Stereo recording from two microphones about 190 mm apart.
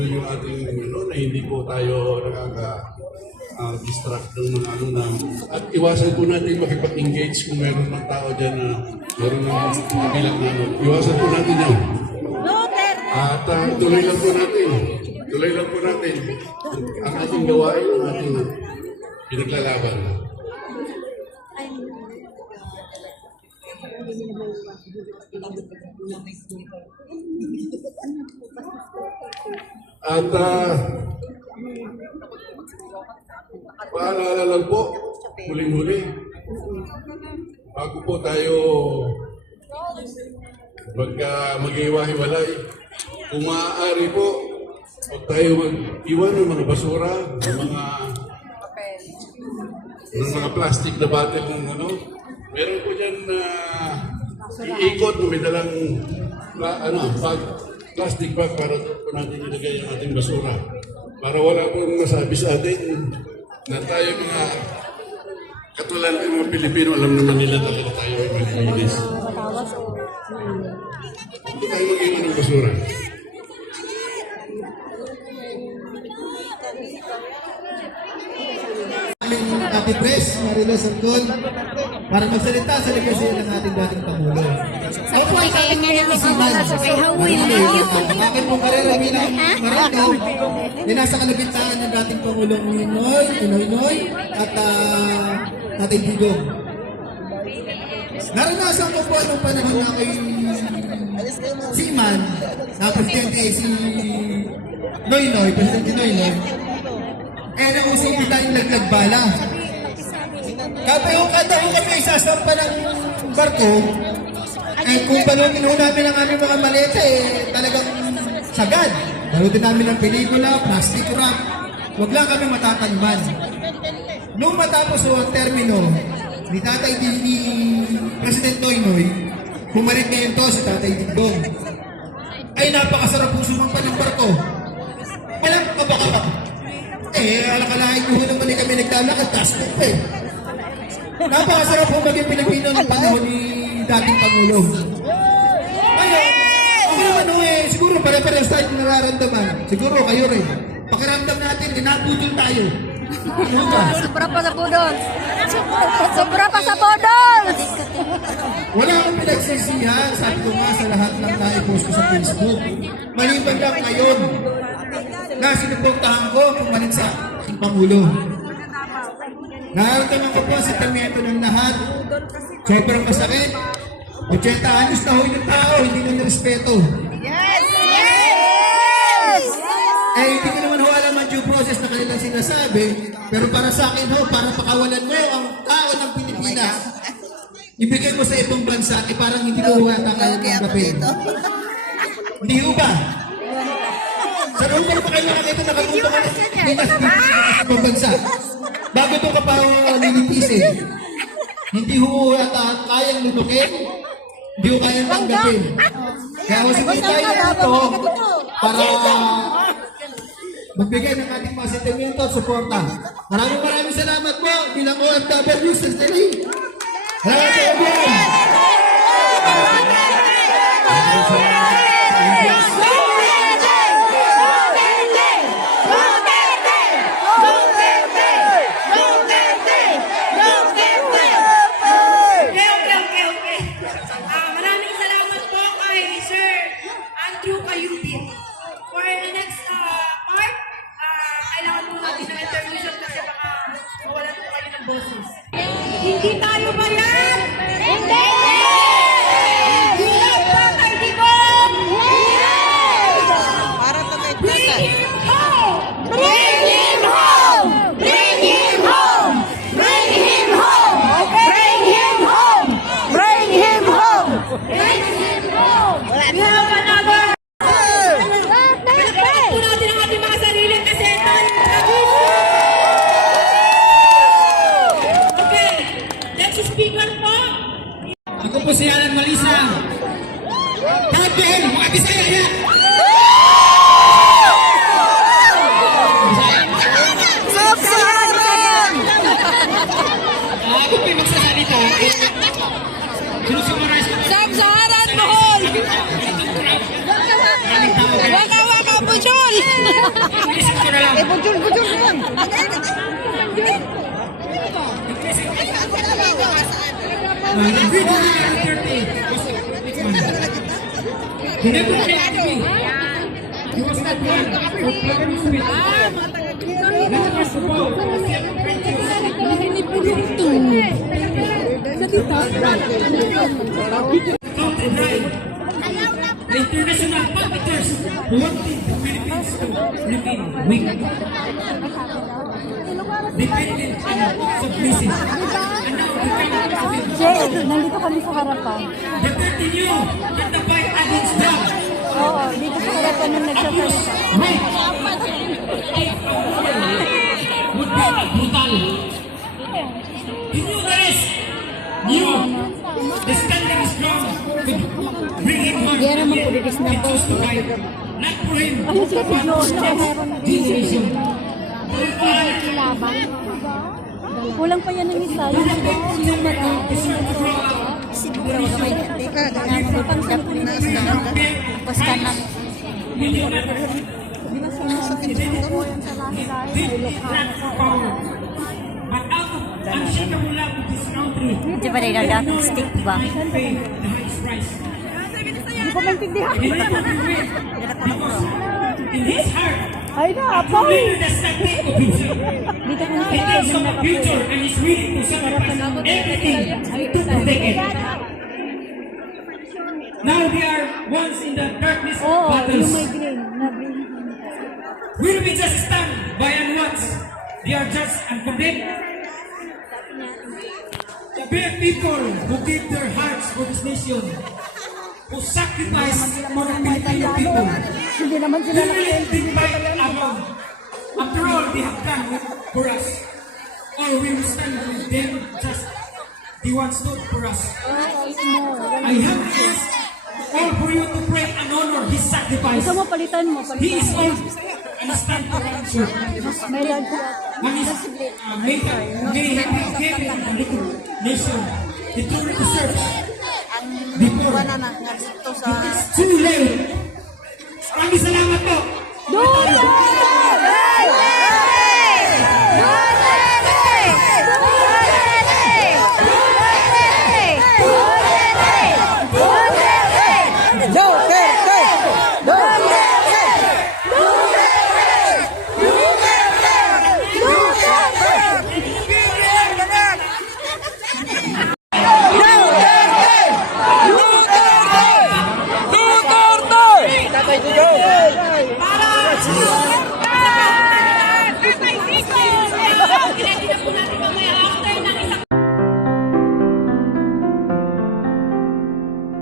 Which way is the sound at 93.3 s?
50° right (ahead or behind).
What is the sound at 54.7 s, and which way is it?
A man's voice, 5° right (ahead or behind).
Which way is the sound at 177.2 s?
40° right (ahead or behind).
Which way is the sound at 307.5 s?
65° right (ahead or behind).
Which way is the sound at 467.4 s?
15° right (ahead or behind).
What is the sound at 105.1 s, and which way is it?
Speech, 70° right (ahead or behind).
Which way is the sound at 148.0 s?
85° right.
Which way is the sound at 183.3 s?
80° right.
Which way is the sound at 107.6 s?
55° right (ahead or behind).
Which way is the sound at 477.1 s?
50° right (ahead or behind).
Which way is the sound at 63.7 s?
65° right (ahead or behind).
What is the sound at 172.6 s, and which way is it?
A man's voice, 65° right (ahead or behind).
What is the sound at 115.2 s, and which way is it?
Speech, 75° right (ahead or behind).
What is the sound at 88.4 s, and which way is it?
A woman's voice, 50° right (ahead or behind).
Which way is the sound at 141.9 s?
50° right (ahead or behind).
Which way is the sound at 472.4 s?
45° left (ahead or behind).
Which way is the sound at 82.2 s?
45° right (ahead or behind).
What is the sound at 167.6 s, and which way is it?
Music, 90° right.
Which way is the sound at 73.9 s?
55° right (ahead or behind).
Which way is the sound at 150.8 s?
80° right.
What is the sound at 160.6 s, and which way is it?
Speech, 55° left (ahead or behind).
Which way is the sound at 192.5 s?
50° right (ahead or behind).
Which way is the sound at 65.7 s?
20° right (ahead or behind).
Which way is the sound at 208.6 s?
30° left (ahead or behind).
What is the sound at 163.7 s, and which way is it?
Music, 90° right.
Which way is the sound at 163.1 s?
90° right.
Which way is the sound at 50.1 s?
15° right (ahead or behind).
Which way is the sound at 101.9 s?
55° right (ahead or behind).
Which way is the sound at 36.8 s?
30° left (ahead or behind).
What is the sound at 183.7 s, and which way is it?
Music, 90° right.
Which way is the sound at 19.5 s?
50° right (ahead or behind).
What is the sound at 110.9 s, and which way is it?
Speech, 75° right (ahead or behind).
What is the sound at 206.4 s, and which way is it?
Speech, 60° right (ahead or behind).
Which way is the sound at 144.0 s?
55° right (ahead or behind).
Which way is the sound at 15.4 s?
60° left (ahead or behind).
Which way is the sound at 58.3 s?
40° right (ahead or behind).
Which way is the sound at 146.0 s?
45° right (ahead or behind).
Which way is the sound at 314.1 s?
50° right (ahead or behind).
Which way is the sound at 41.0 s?
20° right (ahead or behind).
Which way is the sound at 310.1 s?
55° right (ahead or behind).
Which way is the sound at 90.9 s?
50° right (ahead or behind).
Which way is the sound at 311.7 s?
60° right (ahead or behind).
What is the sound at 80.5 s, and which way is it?
Speech, 85° right.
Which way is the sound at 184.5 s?
45° right (ahead or behind).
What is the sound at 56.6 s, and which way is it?
A man's voice, 25° right (ahead or behind).